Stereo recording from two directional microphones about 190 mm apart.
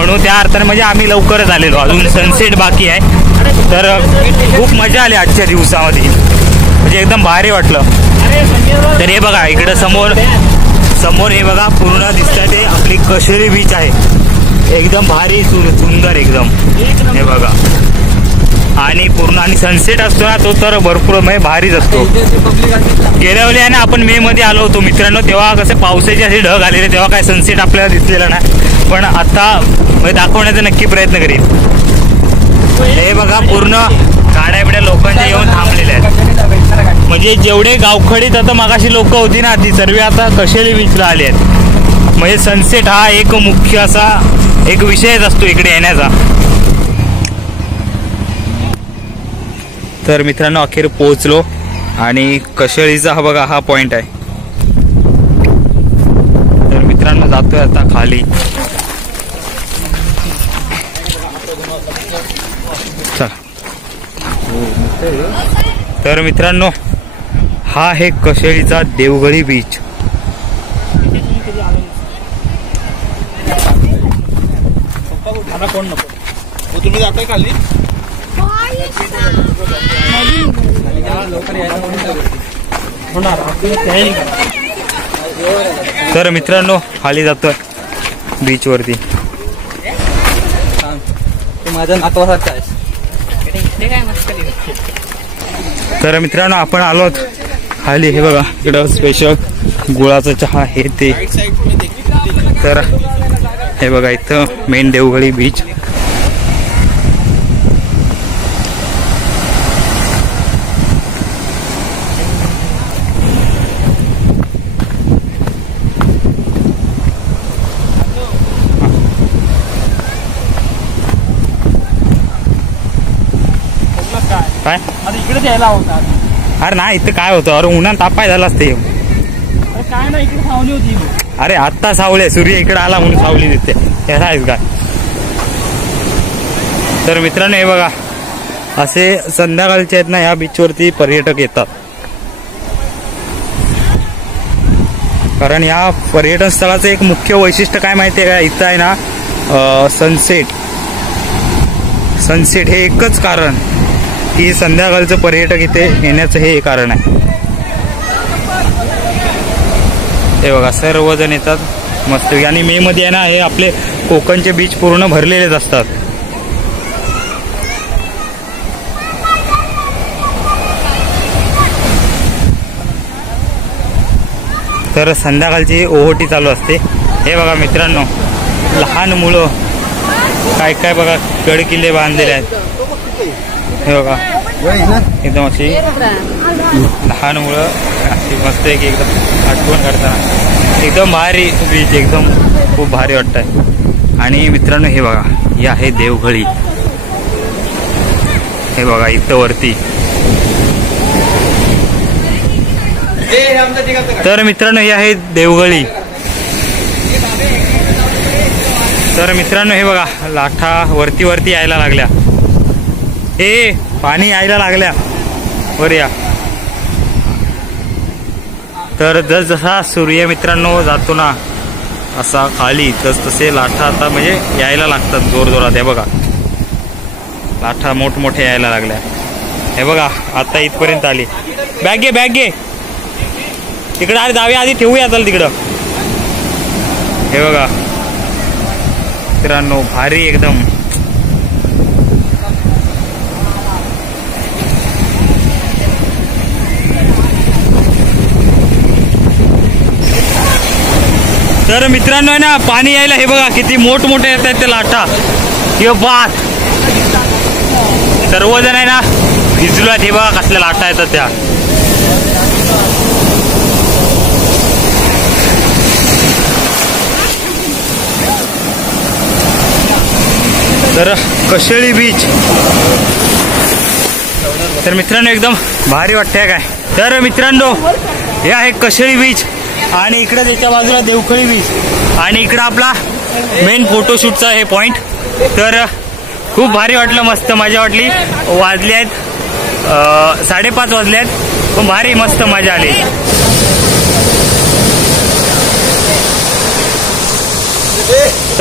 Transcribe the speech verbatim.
म्हणून त्या अर्थाने म्हणजे आम्ही लवकरच आलेलो, अजून सनसेट बाकी आहे. तर खूप मजा आली आजच्या दिवसामध्ये, म्हणजे एकदम भारी वाटलं. तर हे बघा इकडं समोर समोर हे बघा पूर्ण दिसतंय ते आपली कशेरी बीच आहे, एकदम भारी सुंदर एकदम हे बघा. आणि पूर्ण आणि सनसेट असतो ना तो तर भरपूर म्हणजे भारीच असतो. गेल्या वेळी आहे ना आपण मे मध्ये आलो होतो मित्रांनो, तेव्हा कसं पावसाचे असे ढग आलेले, तेव्हा काय सनसेट आपल्याला दिसलेला नाही. पण आता म्हणजे दाखवण्याचा नक्की प्रयत्न करीन. हे बघा पूर्ण गाड्या बिड्या लोकांच्या येऊन थांबलेल्या आहेत, म्हणजे जेवढे गावखडीत आता मागाशी लोक होती ना ती सर्व आता कशेली बीचला आले आहेत. म्हणजे सनसेट हा एक मुख्य असा एक विषयच असतो इकडे येण्याचा. तर मित्रांनो अखेर पोहोचलो आणि कशेळीचा हा बघा हा पॉइंट आहे. तर मित्रांनो जातोय आता खाली. तर मित्रांनो हा आहे कशेळीचा देवगडी बीच. कोण नको तुम्ही जाताय खाली तर मित्रांनो खाली जातोय बीच वरती. माझ्या नातवासारखा आहे. तर मित्रांनो आपण आलोत खाली. हे बघा इकडं स्पेशल गुळाचा चहा हे ते. तर हे बघा इथं मेन देवगडी बीच. काय इकडे यायला होता. अरे नाही इथं काय होतं, अरे उन्हात तापाय झाला असते. काय नाही इकडे सावली होती. अरे आत्ता सावली, सूर्य इकडे आला म्हणून सावली दिसते. याला आहेस काय. तर मित्रांनो हे बघा असे संध्याकाळचे आहेत ना या बीचवरती पर्यटक येतात, कारण या पर्यटन स्थळाचं एक मुख्य वैशिष्ट्य काय माहितीये का, इथं आहे ना सनसेट सनसेट हे एकच कारण की संध्याकाळचं पर्यटक इथे येण्याचं हे कारण आहे. हे बघा सर्वजण येतात मस्त. आणि मे मध्ये आहे ना हे आपले कोकणचे बीच पूर्ण भरलेलेच असतात. तर संध्याकाळची ओहोटी चालू असते. हे बघा मित्रांनो लहान मुलं काय काय बघा गडकिल्ले बांधलेले आहेत. हे बघा एकदम अशी लहान मुलं अशी मस्त आहे की एकदम आठवण करताना एकदम भारी बीच, एकदम खूप भारी वाटतंय. आणि मित्रांनो हे बघा ही आहे देवगडी. हे बघा इथं वरती. तर मित्रांनो हे आहे देवगडी. तर मित्रांनो हे बघा लाटा वरती वरती यायला लागल्या. ए पाणी यायला लागल्या वर या. तर जस जसा सूर्य मित्रांनो जातो ना असा खाली तस तसे लाटा आता म्हणजे यायला लागतात जोर जोरात. हे बघा लाटा मोठमोठ्या यायला लागल्या. हे बघा आता इथपर्यंत आली. बॅग घे बॅग घे तिकडं. अरे जाऊया आधी ठेवूया चल तिकडं. हे बघा मित्रांनो भारी एकदम. तर मित्रांनो आहे ना पाणी यायला. हे बघा किती मोठमोठे येत आहेत ते लाटा. हे बात सर्वजण आहे ना भिजलो आहेत. हे बघा कसल्या लाटा येतात त्या. तर कशेळी बीच. तर मित्रांनो एकदम भारी वाटतंय काय. तर मित्रांनो हे आहे कशेळी बीच आणि इकडे त्याच्या बाजूला देवखळी बीच आणि इकडं आपला मेन फोटोशूटचा हे पॉइंट. तर खूप भारी वाटलं, मस्त मजा वाटली. वाजले आहेत साडेपाच वाजले आहेत पण भारी मस्त मजा आली.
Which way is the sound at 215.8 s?
Centre (ahead or behind).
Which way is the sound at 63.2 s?
20° right (ahead or behind).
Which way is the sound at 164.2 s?
20° right (ahead or behind).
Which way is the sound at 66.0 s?
Centre (ahead or behind).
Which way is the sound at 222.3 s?
Centre (ahead or behind).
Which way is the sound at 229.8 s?
Centre (ahead or behind).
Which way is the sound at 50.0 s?
Centre (ahead or behind).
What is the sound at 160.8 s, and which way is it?
Speech, 5° left (ahead or behind).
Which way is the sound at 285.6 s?
5° right (ahead or behind).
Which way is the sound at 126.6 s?
10° right (ahead or behind).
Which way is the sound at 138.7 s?
15° right (ahead or behind).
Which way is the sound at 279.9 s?
15° left (ahead or behind).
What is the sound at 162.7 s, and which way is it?
Speech, 30° right (ahead or behind).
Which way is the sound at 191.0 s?
Centre (ahead or behind).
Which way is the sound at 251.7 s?
Centre (ahead or behind).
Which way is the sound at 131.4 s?
10° right (ahead or behind).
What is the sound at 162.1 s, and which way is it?
Speech, 15° right (ahead or behind).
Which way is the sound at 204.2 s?
5° right (ahead or behind).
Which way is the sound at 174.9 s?
10° right (ahead or behind).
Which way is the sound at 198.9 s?
10° right (ahead or behind).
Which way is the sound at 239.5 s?
10° right (ahead or behind).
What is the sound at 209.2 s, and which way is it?
Speech, 5° right (ahead or behind).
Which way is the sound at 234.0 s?
Centre (ahead or behind).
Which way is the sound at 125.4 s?
10° left (ahead or behind).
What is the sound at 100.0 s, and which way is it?
A man's voice, centre (ahead or behind).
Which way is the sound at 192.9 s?
20° right (ahead or behind).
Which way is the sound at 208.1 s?
65° right (ahead or behind).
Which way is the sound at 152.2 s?
15° right (ahead or behind).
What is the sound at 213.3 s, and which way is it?
Speech, centre (ahead or behind).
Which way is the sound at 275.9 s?
10° right (ahead or behind).